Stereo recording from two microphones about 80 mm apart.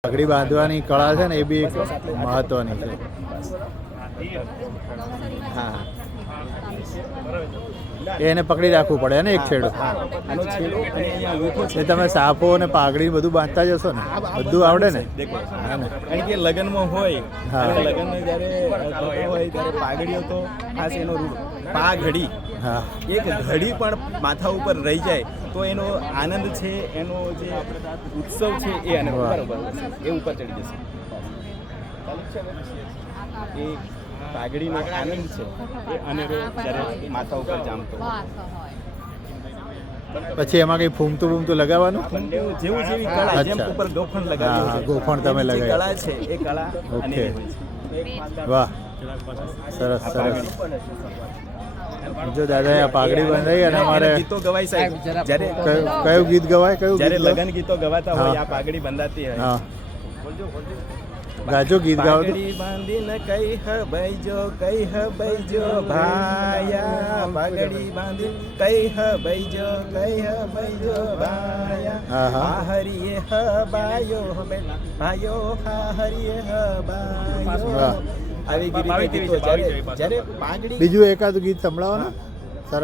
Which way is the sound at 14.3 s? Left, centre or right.
Right.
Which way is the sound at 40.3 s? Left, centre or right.
Centre.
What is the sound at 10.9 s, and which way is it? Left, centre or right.
A man's voice, right.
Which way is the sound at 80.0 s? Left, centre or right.
Right.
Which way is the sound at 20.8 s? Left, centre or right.
Right.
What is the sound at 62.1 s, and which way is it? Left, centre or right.
A man's voice, right.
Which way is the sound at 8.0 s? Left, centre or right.
Right.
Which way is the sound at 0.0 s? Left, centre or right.
Right.